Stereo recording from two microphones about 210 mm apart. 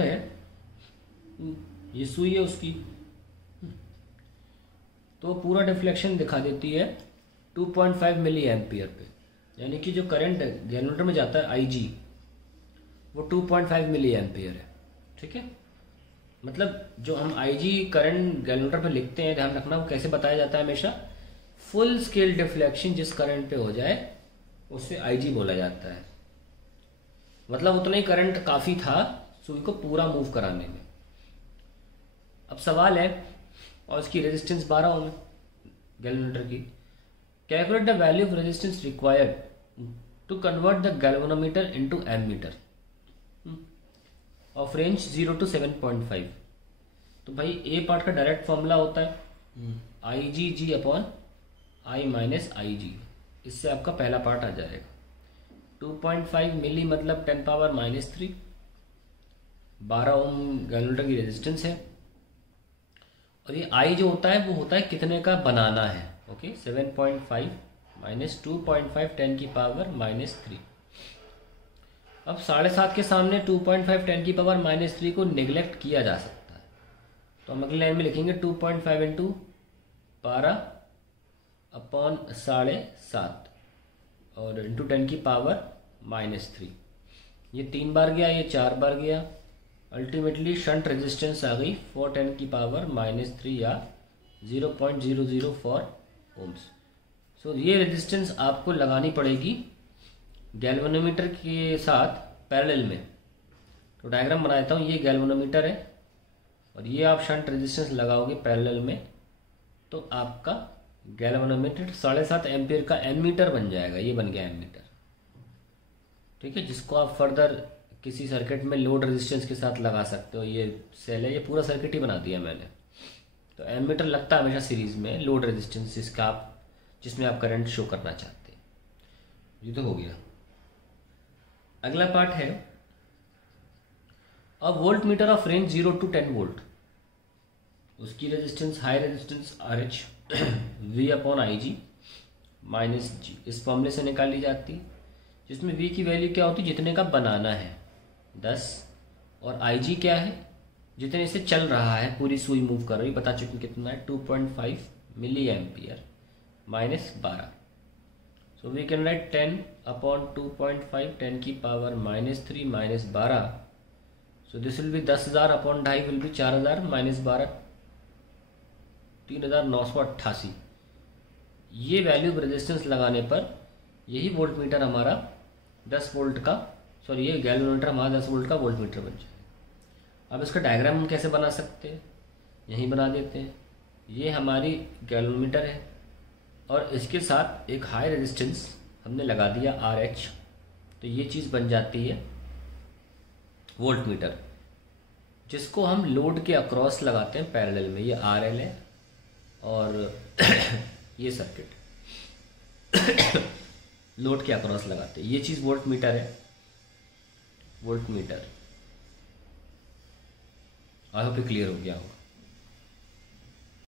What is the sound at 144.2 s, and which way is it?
Speech, 55° left (ahead or behind).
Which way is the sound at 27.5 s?
45° left (ahead or behind).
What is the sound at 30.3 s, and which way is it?
Speech, 50° left (ahead or behind).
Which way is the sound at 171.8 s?
55° left (ahead or behind).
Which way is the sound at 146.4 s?
60° left (ahead or behind).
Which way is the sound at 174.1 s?
55° left (ahead or behind).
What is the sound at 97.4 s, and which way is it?
Speech, 55° left (ahead or behind).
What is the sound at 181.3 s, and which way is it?
Speech, 55° left (ahead or behind).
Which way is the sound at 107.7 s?
55° left (ahead or behind).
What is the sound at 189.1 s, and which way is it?
Speech, 55° left (ahead or behind).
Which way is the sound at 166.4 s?
55° left (ahead or behind).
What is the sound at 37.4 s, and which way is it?
A man's voice, 55° left (ahead or behind).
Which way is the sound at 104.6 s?
50° left (ahead or behind).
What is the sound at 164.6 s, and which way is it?
Speech, 55° left (ahead or behind).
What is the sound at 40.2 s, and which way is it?
A man's voice, 55° left (ahead or behind).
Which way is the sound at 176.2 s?
60° left (ahead or behind).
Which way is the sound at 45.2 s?
55° left (ahead or behind).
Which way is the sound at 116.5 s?
55° left (ahead or behind).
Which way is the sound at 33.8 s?
55° left (ahead or behind).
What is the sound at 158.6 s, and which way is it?
Speech, 55° left (ahead or behind).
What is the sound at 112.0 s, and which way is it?
Speech, 55° left (ahead or behind).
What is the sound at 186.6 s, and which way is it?
Speech, 55° left (ahead or behind).